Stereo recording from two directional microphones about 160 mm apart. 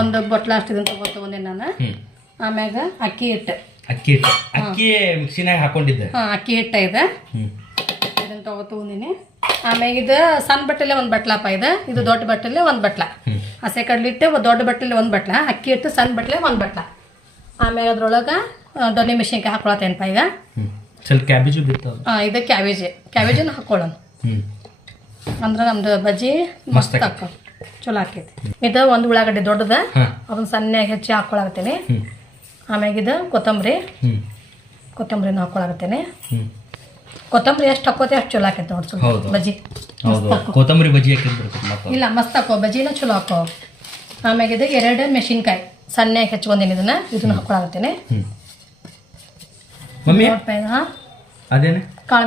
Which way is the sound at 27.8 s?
Centre (ahead or behind).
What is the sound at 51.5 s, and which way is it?
Speech, 90° left.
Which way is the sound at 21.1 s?
75° left (ahead or behind).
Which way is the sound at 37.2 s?
5° left (ahead or behind).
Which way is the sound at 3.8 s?
80° left.